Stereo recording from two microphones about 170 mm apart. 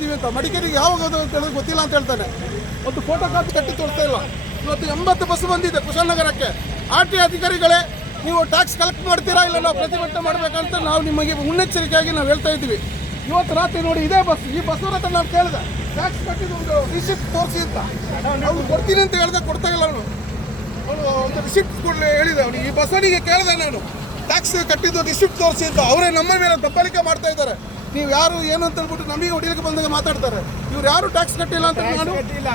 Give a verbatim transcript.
ಅಂತ ಮಡಿಕೇರಿಗೆ ಯಾವಾಗ ಕೇಳಿದ್ರೆ ಗೊತ್ತಿಲ್ಲ ಅಂತ ಹೇಳ್ತಾನೆ. ಒಂದು ಫೋಟೋ ಕಾಪಿ ಕಟ್ಟಿ ತೋರಿಸ್ತಾ ಇಲ್ಲ. ಇವತ್ತು ಎಂಬತ್ತು ಬಸ್ ಬಂದಿದೆ ಕುಶಾಲನಗರಕ್ಕೆ. ಆರ್ ಟಿ ಅಧಿಕಾರಿಗಳೇ, ನೀವು ಟ್ಯಾಕ್ಸ್ ಕಲೆಕ್ಟ್ ಮಾಡ್ತೀರಾ ಇಲ್ಲ ನಾವು ಪ್ರತಿಭಟನೆ ಮಾಡಬೇಕಂತ ನಾವು ನಿಮಗೆ ಮುನ್ನೆಚ್ಚರಿಕೆಯಾಗಿ ನಾವು ಹೇಳ್ತಾ ಇದ್ದೀವಿ. ಇವತ್ತು ರಾತ್ರಿ ನೋಡಿ ಇದೇ ಬಸ್, ಈ ಬಸ್ ಹತ್ರ ನಾನು ಕೇಳಿದೆ ಟ್ಯಾಕ್ಸ್ ಕಟ್ಟಿದ್ದು ಒಂದು ರಿಸಿಪ್ಟ್ ತೋರಿಸಿ ಅಂತ. ಅವ್ನು ಕೊಡ್ತೀನಿ ಅಂತ ಹೇಳಿದೆ, ಕೊಡ್ತಾ ಇಲ್ಲ ಅವನು. ಅವನು ಒಂದು ರಿಸಿಪ್ಟ್ ಕೊಡಲಿ ಹೇಳಿದೆ ಅವನು. ಈ ಬಸ್ಸನಿಗೆ ಕೇಳಿದೆ ನಾನು ಟ್ಯಾಕ್ಸ್ ಕಟ್ಟಿದ್ದು ರಿಸಿಪ್ಟ್ ತೋರಿಸಿ ಅಂತ. ಅವರೇ ನಮ್ಮ ಮೇಲೆ ದಬ್ಬಾಳಿಕೆ ಮಾಡ್ತಾ ಇದ್ದಾರೆ. ನೀವು ಯಾರು ಏನು ಅಂತ ಹೇಳ್ಬಿಟ್ಟು ನಮಗೆ ಹೊಡಿಲಿಕ್ಕೆ ಬಂದಾಗ ಮಾತಾಡ್ತಾರೆ. ಇವ್ರು ಯಾರು ಟ್ಯಾಕ್ಸ್ ಕಟ್ಟಿಲ್ಲ ಅಂತ ನಾನು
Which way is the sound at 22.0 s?
75° left (ahead or behind).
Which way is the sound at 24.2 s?
45° left (ahead or behind).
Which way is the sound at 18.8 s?
30° left (ahead or behind).